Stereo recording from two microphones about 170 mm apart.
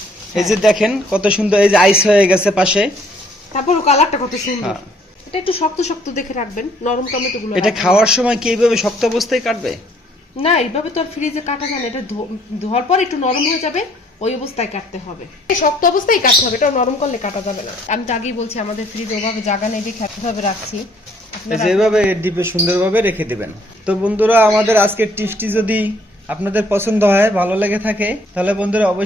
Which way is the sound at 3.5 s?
40° left (ahead or behind).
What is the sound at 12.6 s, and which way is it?
Speech, 40° left (ahead or behind).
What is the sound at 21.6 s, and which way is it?
A man's voice, centre (ahead or behind).